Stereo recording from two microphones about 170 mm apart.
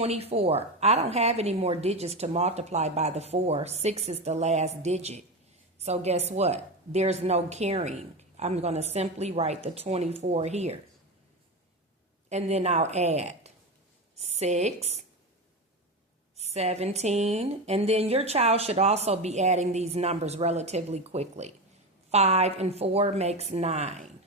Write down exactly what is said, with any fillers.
twenty-four. I don't have any more digits to multiply by the four. six is the last digit. So guess what? There's no carrying. I'm going to simply write the twenty-four here. And then I'll add six, seventeen, and then your child should also be adding these numbers relatively quickly. five and four makes nine.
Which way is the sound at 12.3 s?
40° right (ahead or behind).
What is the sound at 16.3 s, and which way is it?
Speech, 40° right (ahead or behind).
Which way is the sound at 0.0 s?
35° right (ahead or behind).